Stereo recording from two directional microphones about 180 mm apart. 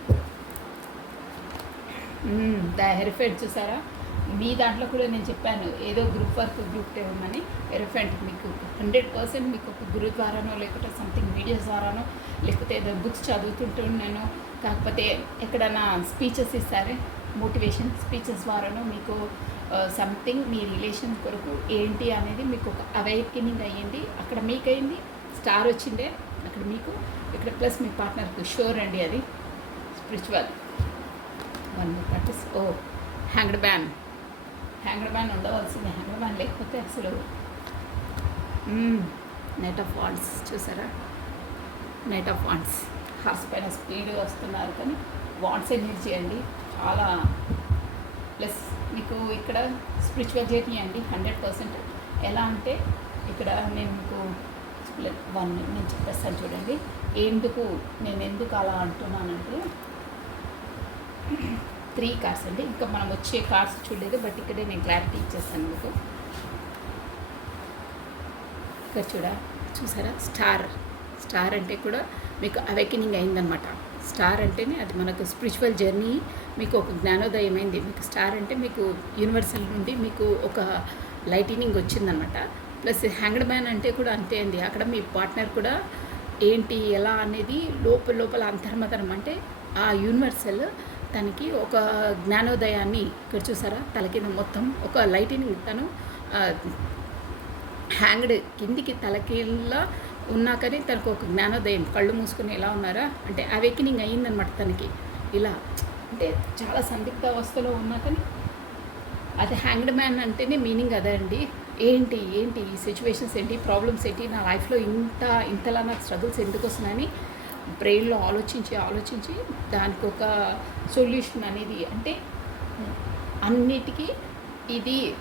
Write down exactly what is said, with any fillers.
Elephant చూసారా, మీ దాంట్లో కూడా నేను చెప్పాను ఏదో గ్రూప్ వర్క్ గ్రూప్ ఇవ్వమని. ఎలిఫెంట్ మీకు హండ్రెడ్ పర్సెంట్ మీకు ఒక గురు ద్వారానో లేకపోతే సంథింగ్ వీడియోస్ ద్వారానో లేకపోతే ఏదో బుక్స్ చదువుతుంటూ నేను కాకపోతే ఎక్కడైనా స్పీచెస్ ఇస్తారే మోటివేషన్ స్పీచెస్ ద్వారానో మీకు సంథింగ్ మీ రిలేషన్ కొరకు ఏంటి అనేది మీకు ఒక అవేకనింగ్ అయ్యింది. అక్కడ మీకు అయింది, స్టార్ వచ్చిందే అక్కడ మీకు, ఇక్కడ ప్లస్ మీ పార్ట్నర్కి షోర్ అండి అది స్పిరిచువల్. One practice. ఓ హ్యాంగ్డ్ బ్యాన్, హ్యాంగ్డ్ బ్యాన్ ఉండవలసింది. హ్యాంగ్డ్ బ్యాన్ లేకపోతే అసలు నైట్ ఆఫ్ వాండ్స్ చూసారా, నైట్ ఆఫ్ వాండ్స్ హార్స్ పైన స్పీడ్గా వస్తున్నారు కానీ వాండ్స్ ఎనర్జీ అండి చాలా. ప్లస్ మీకు ఇక్కడ స్పిరిచువల్ జర్నీ అండి హండ్రెడ్ పర్సెంట్. ఎలా అంటే ఇక్కడ నేను మీకు వన్ నేను చెప్పేస్తాను చూడండి ఎందుకు నేను ఎందుకు అలా అంటున్నానంటే త్రీ కార్డ్స్ అండి. ఇంకా మనం వచ్చే కార్డ్స్ చూడలేదు బట్ ఇక్కడే నేను క్లారిటీ ఇచ్చేస్తాను మీకు. ఇక్కడ చూడ చూసారా స్టార్, స్టార్ అంటే కూడా మీకు అవేకనింగ్ అయిందనమాట. స్టార్ అంటేనే అది మనకు స్పిరిచువల్ జర్నీ, మీకు ఒక జ్ఞానోదయం అయింది. మీకు స్టార్ అంటే మీకు యూనివర్సల్ నుండి మీకు ఒక లైటినింగ్ వచ్చిందనమాట. ప్లస్ హ్యాంగ్డ్ మ్యాన్ అంటే కూడా అంతే అండి. అక్కడ మీ పార్ట్నర్ కూడా ఏంటి ఎలా అనేది లోపల లోపల అంతర్మతనం అంటే ఆ యూనివర్సల్ తనకి ఒక జ్ఞానోదయాన్ని ఇక్కడ చూసారా తల కింద మొత్తం ఒక లైటినింగ్. తను హ్యాంగ్డ్ కిందికి తలకిల్ల ఉన్నా కానీ తనకు ఒక జ్ఞానోదయం, కళ్ళు మూసుకుని ఎలా ఉన్నారా అంటే అవేకనింగ్ అయ్యిందనమాట తనకి. ఇలా అంటే చాలా సందిగ్ధ అవస్థలో ఉన్నా కానీ అది హ్యాంగ్డ్ మ్యాన్ అంటేనే మీనింగ్ అదే అండి. ఏంటి ఏంటి ఈ సిచ్యువేషన్స్ ఏంటి, ప్రాబ్లమ్స్ ఏంటి, నా లైఫ్లో ఇంత ఇంతలా నాకు స్ట్రగుల్స్ ఎందుకు వస్తున్నాయని బ్రెయిన్లో ఆలోచించి ఆలోచించి దానికి ఒక సొల్యూషన్ అనేది అంటే అన్నిటికీ ఇది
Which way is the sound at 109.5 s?
55° right (ahead or behind).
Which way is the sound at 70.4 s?
60° right (ahead or behind).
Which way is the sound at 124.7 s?
50° right (ahead or behind).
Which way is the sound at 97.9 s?
60° right (ahead or behind).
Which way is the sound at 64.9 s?
50° right (ahead or behind).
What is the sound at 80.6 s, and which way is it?
A woman's voice, 60° right (ahead or behind).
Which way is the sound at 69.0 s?
50° right (ahead or behind).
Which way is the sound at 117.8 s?
55° right (ahead or behind).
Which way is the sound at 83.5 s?
55° right (ahead or behind).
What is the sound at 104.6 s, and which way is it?
A woman's voice, 60° right (ahead or behind).